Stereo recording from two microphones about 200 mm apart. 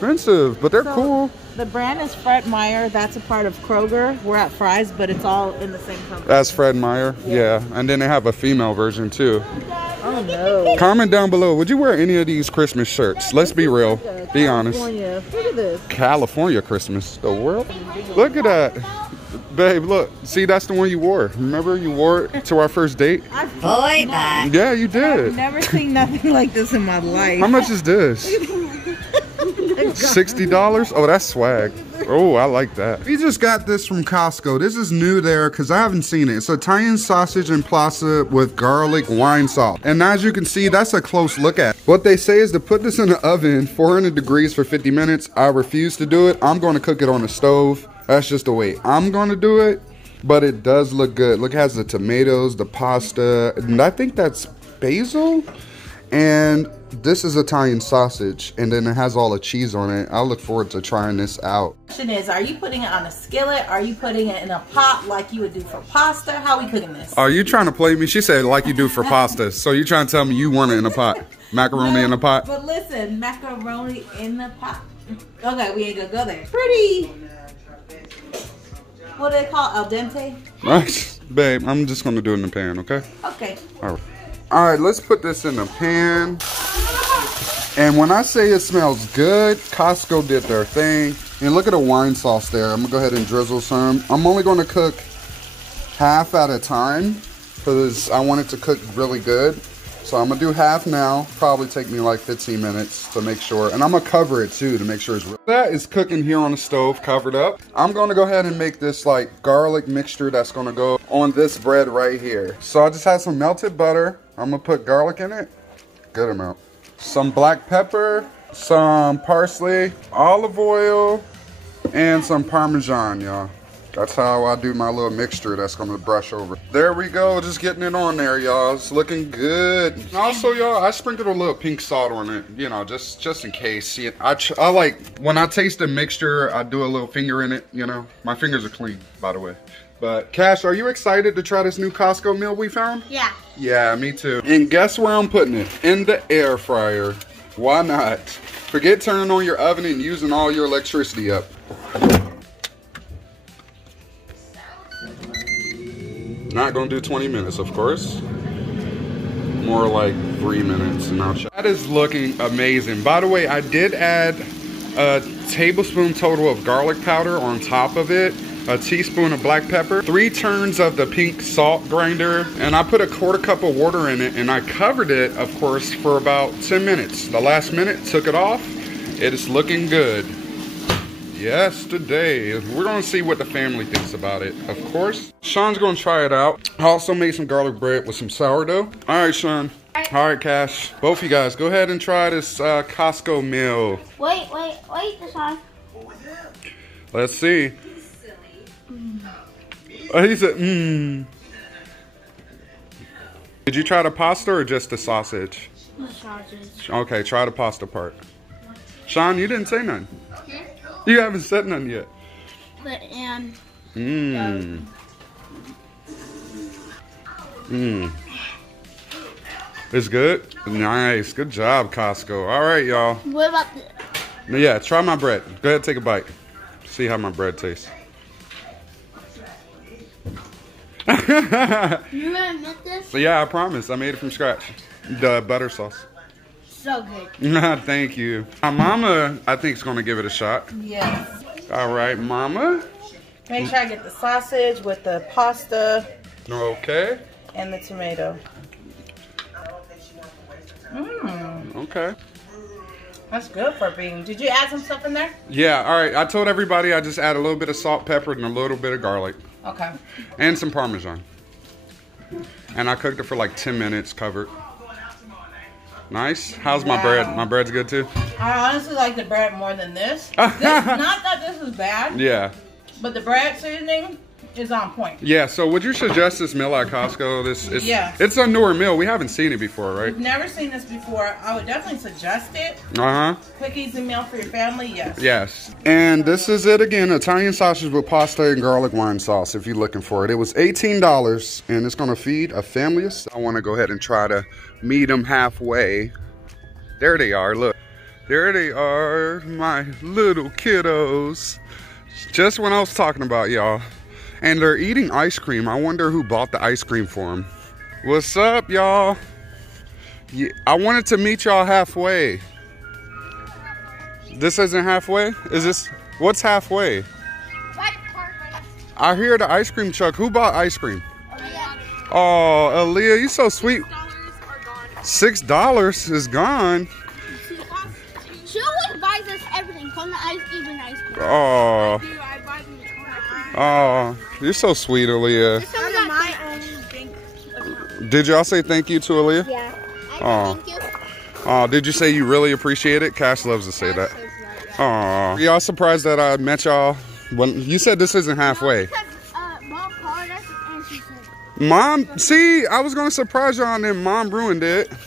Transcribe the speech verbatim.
expensive, but they're so cool. The brand is Fred Meyer. That's a part of Kroger. We're at Fry's, but it's all in the same company. That's Fred Meyer? Yeah. yeah. And then they have a female version, too. Oh, no. Comment down below. Would you wear any of these Christmas shirts? Let's be real. Like be honest. California. Look at this. California Christmas. The world? Look at that. Babe, look. See, that's the one you wore. Remember you wore it to our first date? Boy, yeah, you did. I've never seen nothing like this in my life. How much is this? sixty dollars? Oh, that's swag. Oh, I like that. We just got this from Costco. This is new there because I haven't seen it. It's Italian sausage and pasta with garlic wine sauce. And as you can see, that's a close look at. What they say is to put this in the oven, four hundred degrees for fifty minutes. I refuse to do it. I'm going to cook it on the stove. That's just the way I'm going to do it. But it does look good. Look, it has the tomatoes, the pasta, and I think that's basil. And this is Italian sausage, and then it has all the cheese on it. I look forward to trying this out. The question is, are you putting it on a skillet? Are you putting it in a pot like you would do for pasta? How are we cooking this? Are you trying to play me? She said like you do for pasta. So you trying to tell me you want it in a pot? Macaroni no, in a pot? But listen, macaroni in the pot. Okay, we ain't gonna go there. Pretty. What do they call al dente? Nice. Babe, I'm just gonna do it in the pan, okay? Okay. All right. All right, let's put this in the pan. And when I say it smells good, Costco did their thing. And look at the wine sauce there. I'm gonna go ahead and drizzle some. I'm only gonna cook half at a time because I want it to cook really good. So I'm gonna do half now. Probably take me like fifteen minutes to make sure. And I'm gonna cover it too to make sure it's real. That is cooking here on the stove, covered up. I'm gonna go ahead and make this like garlic mixture that's gonna go on this bread right here. So I just have some melted butter. I'm gonna put garlic in it, good amount. Some black pepper, some parsley, olive oil, and some Parmesan, y'all. That's how I do my little mixture that's gonna brush over. There we go, just getting it on there, y'all. It's looking good. Also, y'all, I sprinkled a little pink salt on it, you know, just just in case. See, I, I like, when I taste the mixture, I do a little finger in it, you know. My fingers are clean, by the way. But Cash, are you excited to try this new Costco meal we found? Yeah. Yeah, me too. And guess where I'm putting it? In the air fryer. Why not? Forget turning on your oven and using all your electricity up. Not gonna do twenty minutes, of course. More like three minutes and I'll check. That is looking amazing. By the way, I did add a tablespoon total of garlic powder on top of it. A teaspoon of black pepper, three turns of the pink salt grinder, and I put a quarter cup of water in it, and I covered it, of course, for about ten minutes. The last minute, took it off. It is looking good. Yes, today. We're gonna see what the family thinks about it, of course. Sean's gonna try it out. I also made some garlic bread with some sourdough. All right, Sean. All right, Cash. Both of you guys, go ahead and try this uh, Costco meal. Wait, wait, wait, Sean. Let's see. Mm. Oh, he said, mmm. Did you try the pasta or just the sausage? The sausage. Okay, try the pasta part. Sean, you didn't say none. Hmm? You haven't said none yet. But, and... Mmm. Mmm. It's good? Nice. Good job, Costco. All right, y'all. What about the... Yeah, try my bread. Go ahead, take a bite. See how my bread tastes. You gonna make this? Yeah, I promise. I made it from scratch. The butter sauce. So good. Thank you. My mama, I think, is going to give it a shot. Yes. All right, mama. Make sure I get the sausage with the pasta. Okay. And the tomato. Mmm. Okay. That's good for being. Did you add some stuff in there? Yeah, all right. I told everybody I just add a little bit of salt, pepper, and a little bit of garlic. Okay. And some Parmesan. And I cooked it for like ten minutes covered. Nice. How's wow. my bread? My bread's good too? I honestly like the bread more than this. this not that this is bad. Yeah. But the bread seasoning is on point. Yeah, so would you suggest this meal at Costco? This is yeah. It's a newer meal. We haven't seen it before, right? We've never seen this before. I would definitely suggest it. Uh-huh. Quick, easy meal for your family, yes. Yes. And this is it again, Italian sausage with pasta and garlic wine sauce if you're looking for it. It was eighteen dollars and it's gonna feed a family. I wanna go ahead and try to meet them halfway. There they are, look. There they are, my little kiddos. Just what I was talking about, y'all. And they're eating ice cream. I wonder who bought the ice cream for them. What's up, y'all? Yeah, I wanted to meet y'all halfway. This isn't halfway? Is this, what's halfway? I hear the ice cream truck. Who bought ice cream? Oh, Aaliyah, you so sweet. Six dollars is gone. She always buys us everything, from the ice cream and ice cream. Oh. Oh, you're so sweet, Aaliyah. My own did y'all say thank you to Aaliyah? Yeah. Oh. Thank you. Oh, did you say you really appreciate it? Cash loves to say Cash that. Oh. Y'all surprised that I met y'all when you said this isn't halfway? No, because, uh, Mom called us and she said. Mom, see, I was gonna surprise y'all and then Mom ruined it.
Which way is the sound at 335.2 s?
20° left (ahead or behind).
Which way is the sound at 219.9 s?
Centre (ahead or behind).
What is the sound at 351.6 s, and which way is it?
Speech, centre (ahead or behind).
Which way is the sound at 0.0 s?
Centre (ahead or behind).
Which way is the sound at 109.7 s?
Centre (ahead or behind).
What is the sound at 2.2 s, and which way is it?
Speech, 40° right (ahead or behind).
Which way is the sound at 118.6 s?
Centre (ahead or behind).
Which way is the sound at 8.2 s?
Centre (ahead or behind).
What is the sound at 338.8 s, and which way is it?
Speech, 25° left (ahead or behind).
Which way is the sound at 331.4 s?
Centre (ahead or behind).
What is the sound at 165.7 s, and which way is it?
Speech, centre (ahead or behind).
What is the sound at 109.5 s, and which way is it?
Speech, 20° right (ahead or behind).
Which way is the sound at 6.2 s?
10° left (ahead or behind).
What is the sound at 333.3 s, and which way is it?
Speech, centre (ahead or behind).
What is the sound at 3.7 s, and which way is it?
Speech, 50° right (ahead or behind).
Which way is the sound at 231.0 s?
5° left (ahead or behind).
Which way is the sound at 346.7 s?
10° left (ahead or behind).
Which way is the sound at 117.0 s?
Centre (ahead or behind).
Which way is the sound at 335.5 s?
Centre (ahead or behind).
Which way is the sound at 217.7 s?
Centre (ahead or behind).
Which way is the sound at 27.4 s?
Centre (ahead or behind).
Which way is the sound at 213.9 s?
Centre (ahead or behind).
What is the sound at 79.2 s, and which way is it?
Speech, centre (ahead or behind).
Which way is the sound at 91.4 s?
Centre (ahead or behind).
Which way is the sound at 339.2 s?
Centre (ahead or behind).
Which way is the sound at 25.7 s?
65° left (ahead or behind).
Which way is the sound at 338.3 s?
Centre (ahead or behind).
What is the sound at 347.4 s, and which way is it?
Speech, 40° left (ahead or behind).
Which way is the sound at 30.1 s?
Centre (ahead or behind).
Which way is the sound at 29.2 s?
60° left (ahead or behind).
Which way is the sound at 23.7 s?
Centre (ahead or behind).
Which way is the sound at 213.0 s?
Centre (ahead or behind).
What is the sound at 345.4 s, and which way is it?
Speech, 30° left (ahead or behind).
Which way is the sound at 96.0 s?
5° right (ahead or behind).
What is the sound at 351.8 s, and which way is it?
Speech, 15° left (ahead or behind).